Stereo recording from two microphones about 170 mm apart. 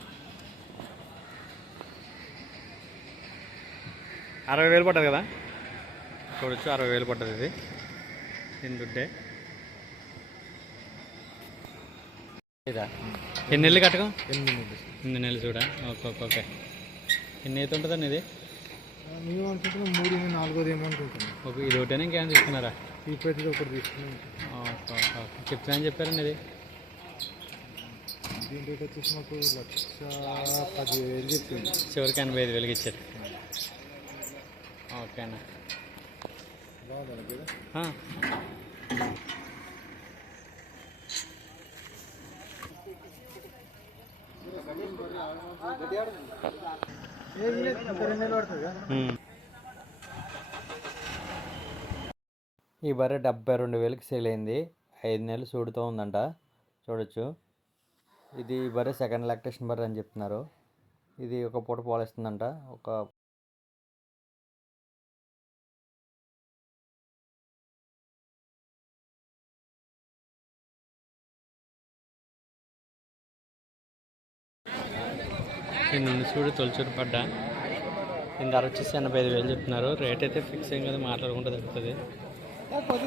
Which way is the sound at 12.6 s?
20° left (ahead or behind).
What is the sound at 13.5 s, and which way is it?
Speech, 5° left (ahead or behind).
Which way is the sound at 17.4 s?
15° left (ahead or behind).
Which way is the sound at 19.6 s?
90° left.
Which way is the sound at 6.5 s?
5° right (ahead or behind).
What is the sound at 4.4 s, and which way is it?
Speech, 10° right (ahead or behind).